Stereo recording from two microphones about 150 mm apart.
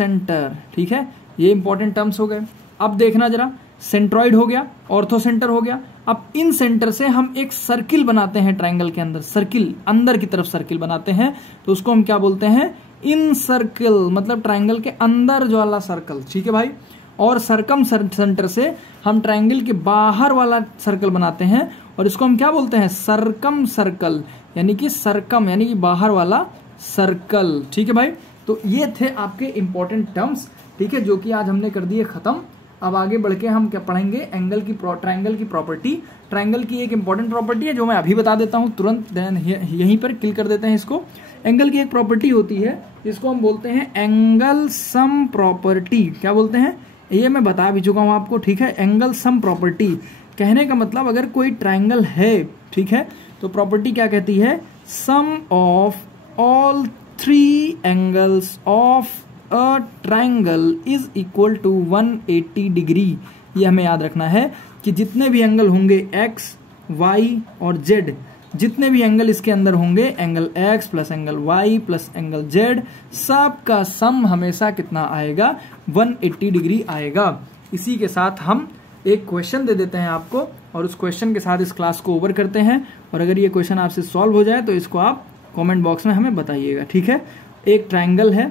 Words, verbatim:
Centre, ठीक है, ये इंपॉर्टेंट टर्म्स हो गए। अब देखना जरा, सेंट्रॉइड हो गया, ऑर्थो सेंटर हो गया। अब इन सेंटर से हम एक सर्किल बनाते हैं ट्रायंगल के अंदर, सर्किल अंदर की तरफ सर्किल बनाते हैं, तो उसको हम क्या बोलते हैं, इन सर्किल, मतलब ट्रायंगल के अंदर जो वाला सर्कल, ठीक है भाई। और सरकम सेंटर से हम ट्रायंगल के बाहर वाला सर्कल बनाते हैं और इसको हम क्या बोलते हैं, सरकम सर्कल, यानी कि सरकम यानी कि बाहर वाला सर्कल, ठीक है भाई। तो ये थे आपके इंपॉर्टेंट टर्म्स, ठीक है, जो कि आज हमने कर दिए खत्म। अब आगे बढ़ के हम क्या पढ़ेंगे, एंगल की ट्रायंगल की प्रॉपर्टी। ट्रायंगल की एक इंपॉर्टेंट प्रॉपर्टी है जो मैं अभी बता देता हूं तुरंत, देन यहीं पर क्लिक कर देते हैं इसको। एंगल की एक प्रॉपर्टी होती है जिसको हम बोलते हैं एंगल सम प्रॉपर्टी। क्या बोलते हैं, ये मैं बता भी चुका हूं आपको, ठीक है। एंगल सम प्रॉपर्टी कहने का मतलब अगर कोई ट्रायंगल है, ठीक है, तो प्रॉपर्टी क्या कहती है, सम of all three angles of a triangle is equal to one eighty degree. ये हमें याद रखना है कि जितने भी एंगल होंगे x, y और z, जितने भी एंगल इसके अंदर होंगे, angle x plus angle y plus angle z, सब का सम हमेशा कितना आएगा, वन एटी डिग्री आएगा। इसी के साथ हम एक क्वेश्चन दे देते हैं आपको और उस क्वेश्चन के साथ इस क्लास को ओवर करते हैं। और अगर ये क्वेश्चन आपसे सॉल्व हो जाए तो इसको आप कमेंट बॉक्स में हमें बताइएगा, ठीक है। एक ट्रायंगल है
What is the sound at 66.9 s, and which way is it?
A man's voice, 75° left (ahead or behind).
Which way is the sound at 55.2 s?
70° left (ahead or behind).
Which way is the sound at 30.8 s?
20° left (ahead or behind).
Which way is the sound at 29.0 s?
30° left (ahead or behind).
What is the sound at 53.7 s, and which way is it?
Speech, 50° left (ahead or behind).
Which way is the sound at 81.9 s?
55° left (ahead or behind).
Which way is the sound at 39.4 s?
45° left (ahead or behind).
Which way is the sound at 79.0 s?
25° left (ahead or behind).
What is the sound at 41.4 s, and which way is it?
Speech, 75° left (ahead or behind).